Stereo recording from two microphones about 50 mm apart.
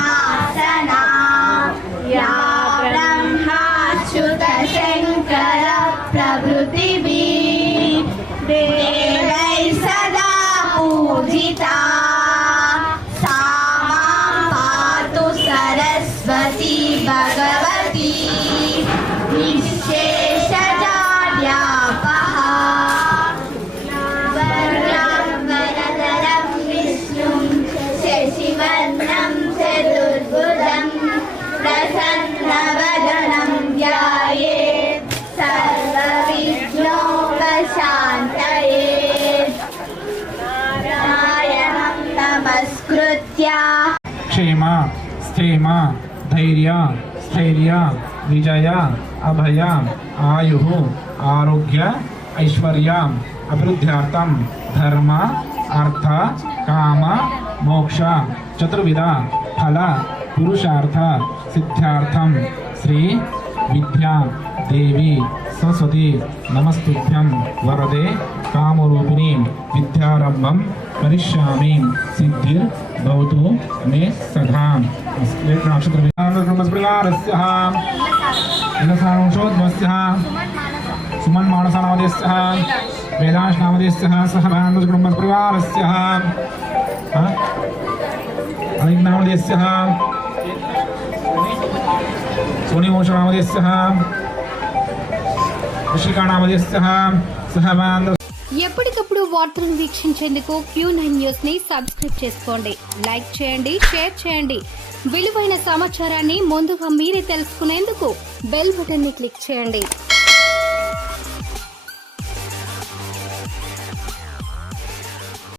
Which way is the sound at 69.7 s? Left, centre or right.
Centre.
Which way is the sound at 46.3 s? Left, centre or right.
Centre.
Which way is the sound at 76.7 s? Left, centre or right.
Centre.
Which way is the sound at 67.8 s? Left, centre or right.
Centre.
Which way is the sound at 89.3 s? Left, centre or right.
Centre.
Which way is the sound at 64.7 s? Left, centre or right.
Centre.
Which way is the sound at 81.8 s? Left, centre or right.
Centre.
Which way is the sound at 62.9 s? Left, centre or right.
Centre.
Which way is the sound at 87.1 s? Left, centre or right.
Centre.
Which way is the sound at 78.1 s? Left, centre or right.
Centre.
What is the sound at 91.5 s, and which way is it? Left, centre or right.
Music, centre.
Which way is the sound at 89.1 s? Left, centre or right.
Centre.